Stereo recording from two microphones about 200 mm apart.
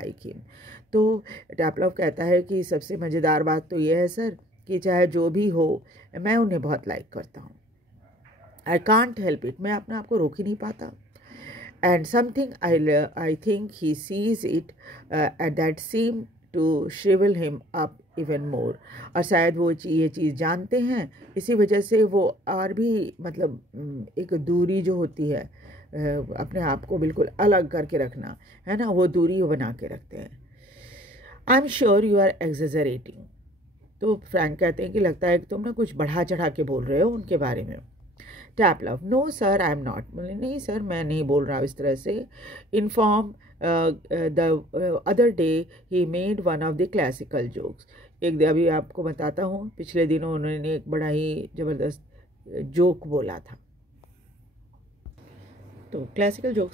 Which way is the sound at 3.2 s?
45° right (ahead or behind).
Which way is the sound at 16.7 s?
40° right (ahead or behind).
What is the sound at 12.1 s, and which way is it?
Speech, 45° right (ahead or behind).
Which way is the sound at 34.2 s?
45° right (ahead or behind).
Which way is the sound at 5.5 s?
40° right (ahead or behind).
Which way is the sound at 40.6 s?
40° right (ahead or behind).